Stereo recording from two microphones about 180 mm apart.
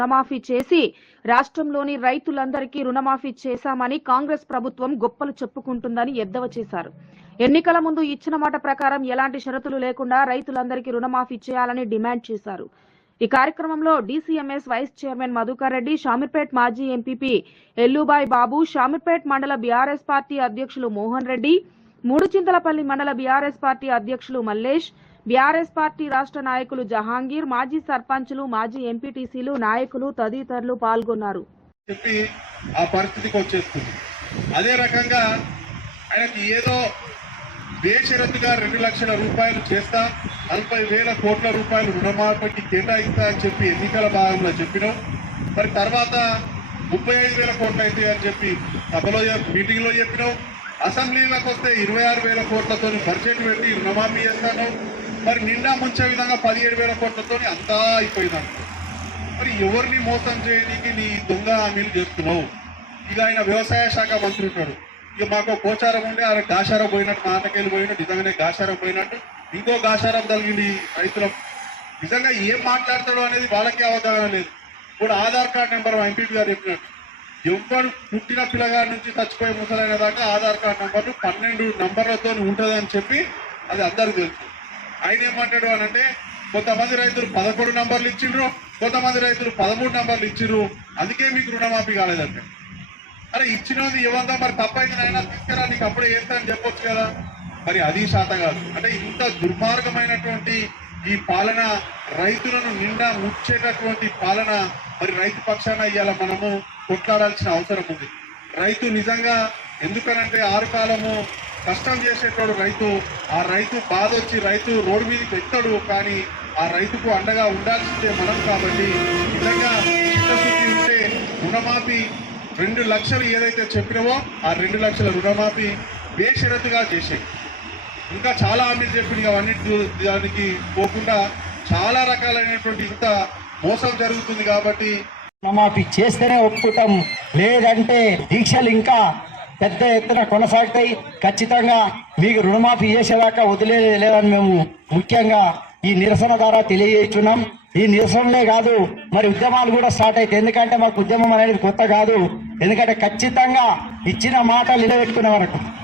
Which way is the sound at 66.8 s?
40° left (ahead or behind).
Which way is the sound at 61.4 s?
40° left (ahead or behind).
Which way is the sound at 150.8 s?
60° left (ahead or behind).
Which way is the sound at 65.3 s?
40° left (ahead or behind).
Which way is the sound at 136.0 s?
50° left (ahead or behind).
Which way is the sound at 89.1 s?
40° left (ahead or behind).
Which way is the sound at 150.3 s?
40° left (ahead or behind).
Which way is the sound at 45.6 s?
40° left (ahead or behind).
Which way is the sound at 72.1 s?
40° left (ahead or behind).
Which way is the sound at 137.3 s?
60° left (ahead or behind).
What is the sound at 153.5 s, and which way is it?
A man's voice, 65° left (ahead or behind).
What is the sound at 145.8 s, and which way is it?
A man's voice, 60° left (ahead or behind).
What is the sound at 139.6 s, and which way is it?
A man's voice, 55° left (ahead or behind).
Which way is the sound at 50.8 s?
40° left (ahead or behind).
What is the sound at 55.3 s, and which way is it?
A man's voice, 40° left (ahead or behind).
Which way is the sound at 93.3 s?
40° left (ahead or behind).